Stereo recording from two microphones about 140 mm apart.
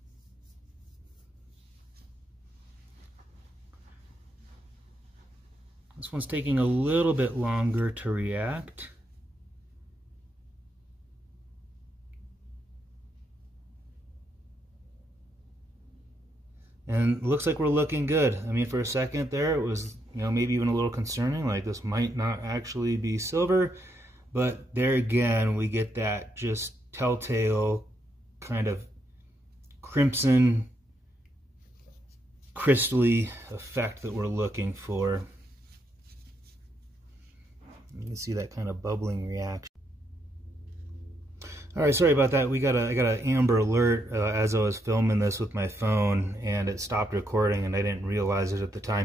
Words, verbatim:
This one's taking a little bit longer to react. And it looks like we're looking good. I mean, for a second there, it was, you know, maybe even a little concerning, like this might not actually be silver. But there again, we get that just telltale kind of crimson, crystally effect that we're looking for. You can see that kind of bubbling reaction. All right, sorry about that. We got a I got an Amber Alert uh, as I was filming this with my phone, and it stopped recording, and I didn't realize it at the time.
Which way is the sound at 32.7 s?
15° right (ahead or behind).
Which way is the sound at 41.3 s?
20° right (ahead or behind).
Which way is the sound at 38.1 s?
20° right (ahead or behind).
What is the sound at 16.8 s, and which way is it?
Speech, 15° right (ahead or behind).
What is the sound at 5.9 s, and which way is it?
Speech, 10° right (ahead or behind).